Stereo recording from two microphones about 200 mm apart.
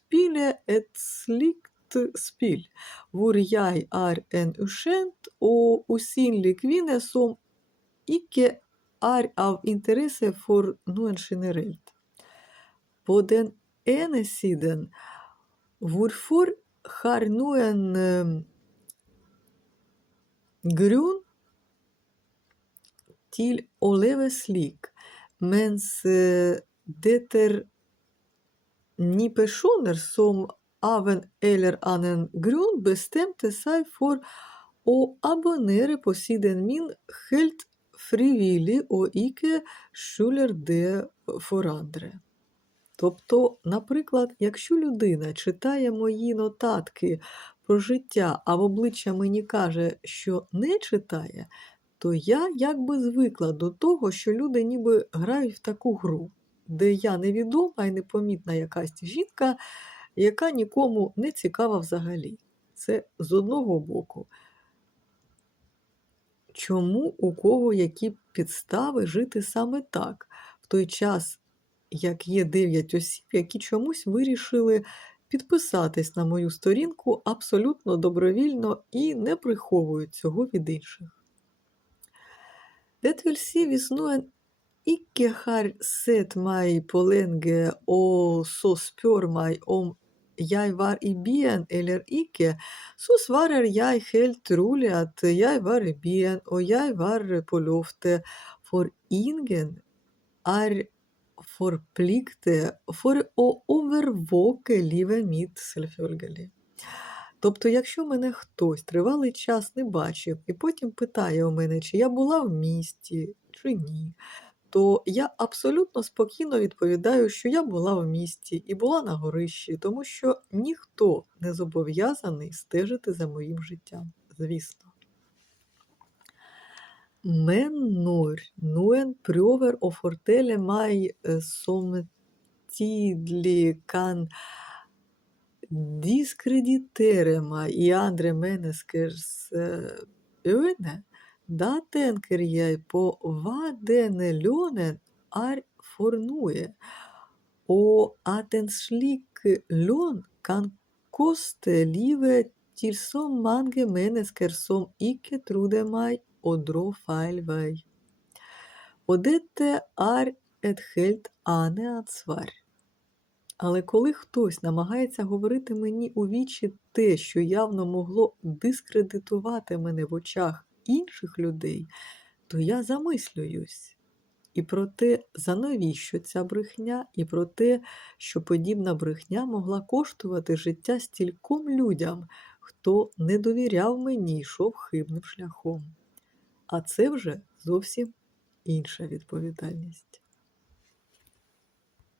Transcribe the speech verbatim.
spelen ett slikt spill, hvor jeg er en ukjent og usynlig kvinne som ikke er av interesse for noen generelt. På den ene siden, hvorfor har noen um, grunn til å leve slik, mens uh, det er ni personer som av en eller annen grunn bestemte seg for å abonnere på siden min helt frivillig og ikke skjuler det for andre. Тобто, наприклад, якщо людина читає мої нотатки про життя, а в обличчя мені каже, що не читає, то я якби звикла до того, що люди ніби грають в таку гру, де я невідома і непомітна якась жінка, яка нікому не цікава взагалі. Це з одного боку. Чому у кого які підстави жити саме так, в той час, як є дев'ять осіб, які чомусь вирішили підписатись на мою сторінку абсолютно добровільно і не приховують цього від інших. Det vil si, hvis noen ikke har sett meg på lenge, og så spør meg om jeg var i byen eller ikke, så svarer jeg helt rolig at jeg var i byen, og jeg var på loftet, for ingen er forpliktet for å overvåke livet mitt, selvfølgelig. Тобто, якщо мене хтось тривалий час не бачив і потім питає у мене, чи я була в місті, чи ні, то я абсолютно спокійно відповідаю, що я була в місті і була на горищі, тому що ніхто не зобов'язаний стежити за моїм життям, звісно. Men når noen prøver å fortelle meg som tydelig kan diskreditere meg i andre menneskers øyne, da tenker jeg på hva denne lønnen er for noe, og at en slik lønn kan koste livet til så mange mennesker som ikke trodde meg og dro feil vei. Og dette er et helt annet ansvar. Але коли хтось намагається говорити мені у вічі те, що явно могло дискредитувати мене в очах інших людей, то я замислююсь і про те, за навіщо ця брехня, і про те, що подібна брехня могла коштувати життя стільком людям, хто не довіряв мені, йшов хибним шляхом. А це вже зовсім інша відповідальність.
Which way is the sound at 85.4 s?
Centre (ahead or behind).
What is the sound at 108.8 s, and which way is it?
Speech, 5° right (ahead or behind).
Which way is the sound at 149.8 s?
5° right (ahead or behind).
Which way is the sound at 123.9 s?
Centre (ahead or behind).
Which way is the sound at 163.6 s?
5° right (ahead or behind).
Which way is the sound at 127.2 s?
Centre (ahead or behind).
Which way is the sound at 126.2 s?
Centre (ahead or behind).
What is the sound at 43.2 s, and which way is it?
Speech, centre (ahead or behind).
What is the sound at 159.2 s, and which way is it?
Speech, centre (ahead or behind).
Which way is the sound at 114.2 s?
Centre (ahead or behind).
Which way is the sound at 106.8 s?
5° right (ahead or behind).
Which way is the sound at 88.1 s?
Centre (ahead or behind).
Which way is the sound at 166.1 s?
Centre (ahead or behind).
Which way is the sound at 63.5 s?
20° left (ahead or behind).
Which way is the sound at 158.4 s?
5° right (ahead or behind).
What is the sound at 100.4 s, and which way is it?
Speech, centre (ahead or behind).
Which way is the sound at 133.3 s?
Centre (ahead or behind).